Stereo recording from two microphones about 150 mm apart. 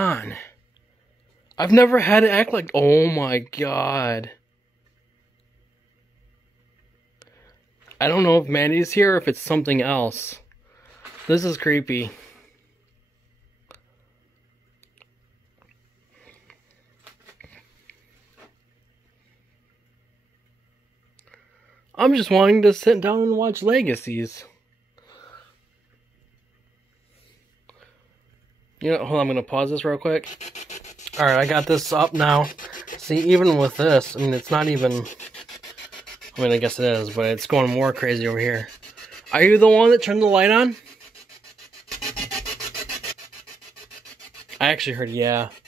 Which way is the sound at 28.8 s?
Centre (ahead or behind).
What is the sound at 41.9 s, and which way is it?
Filing, 20° right (ahead or behind).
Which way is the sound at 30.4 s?
50° left (ahead or behind).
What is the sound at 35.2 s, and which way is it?
Rub, 5° left (ahead or behind).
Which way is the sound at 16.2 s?
10° left (ahead or behind).